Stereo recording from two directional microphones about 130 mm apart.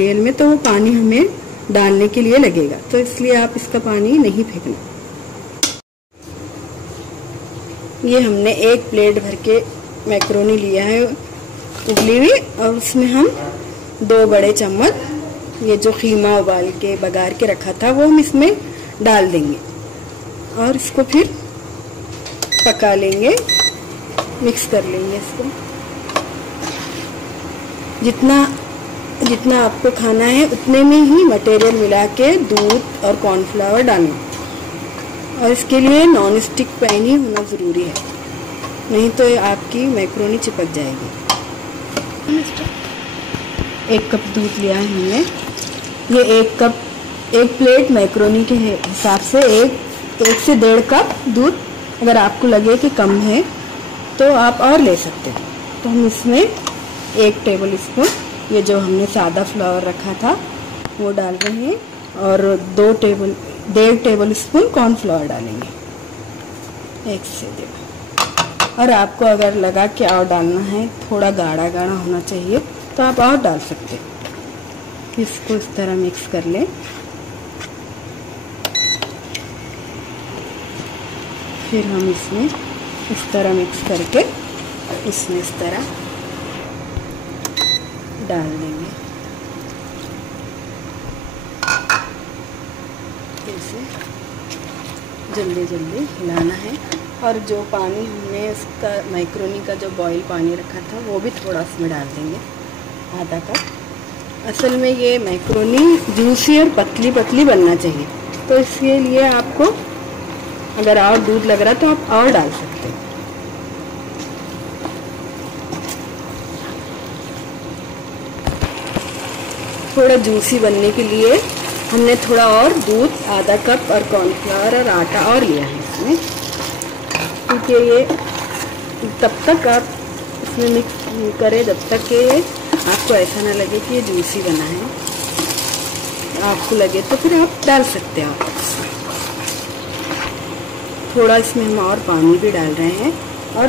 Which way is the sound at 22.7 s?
90° left.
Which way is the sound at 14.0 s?
80° left.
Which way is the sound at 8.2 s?
90° left.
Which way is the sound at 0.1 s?
90° left.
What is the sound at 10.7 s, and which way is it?
Speech, 90° left.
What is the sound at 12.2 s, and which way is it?
Speech, 90° left.